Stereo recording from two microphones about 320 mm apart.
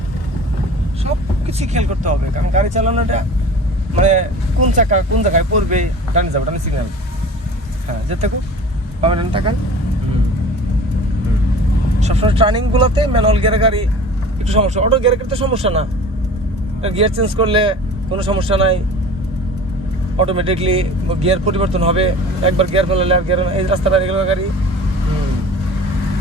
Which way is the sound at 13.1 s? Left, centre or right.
Centre.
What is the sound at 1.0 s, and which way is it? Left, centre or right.
Speech, centre.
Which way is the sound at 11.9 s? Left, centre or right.
Centre.